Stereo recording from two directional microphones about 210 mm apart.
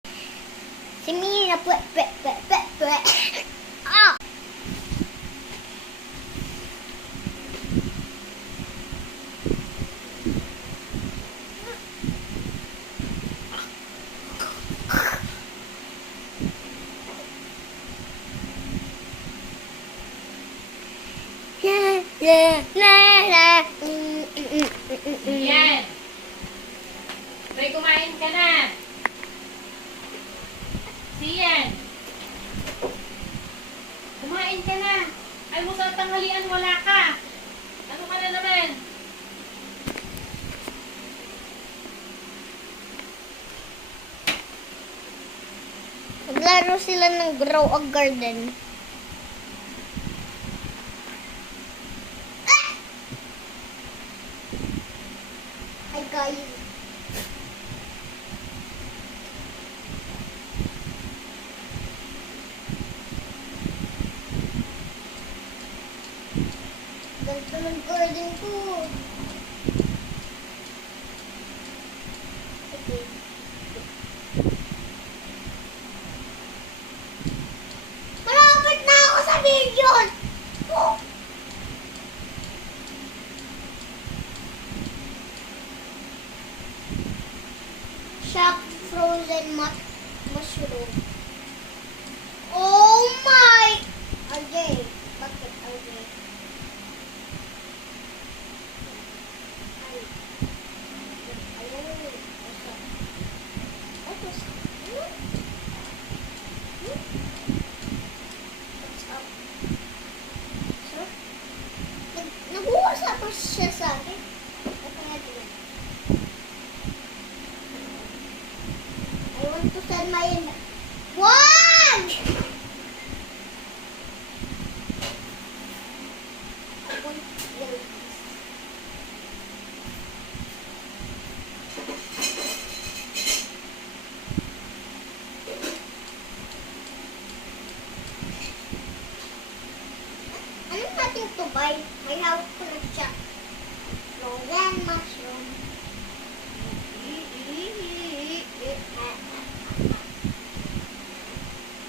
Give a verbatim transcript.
Semina put put put put put. Ah. La la la. Yan. May kumain ka na. Siyan. Kumain ka na. Ay mo sa tanghalian wala ka. Ano ka na naman? Naglaro sila ng grow a garden. Hi guys. Ganito ng garden ko. Okay. Malapit na ako sa million! Oh. Shock frozen mushroom. Oh my! Okay. Bakit? Okay. Nag-uusap pa siya sa akin. I want to sell my... One! I want to sell this. Anong natin to buy? May hawak ko na siya. Frozen mushroom.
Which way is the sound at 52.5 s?
15° left (ahead or behind).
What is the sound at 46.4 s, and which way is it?
Speech, centre (ahead or behind).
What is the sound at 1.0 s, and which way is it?
A child's voice, 5° left (ahead or behind).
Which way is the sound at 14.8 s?
15° left (ahead or behind).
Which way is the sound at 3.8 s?
10° left (ahead or behind).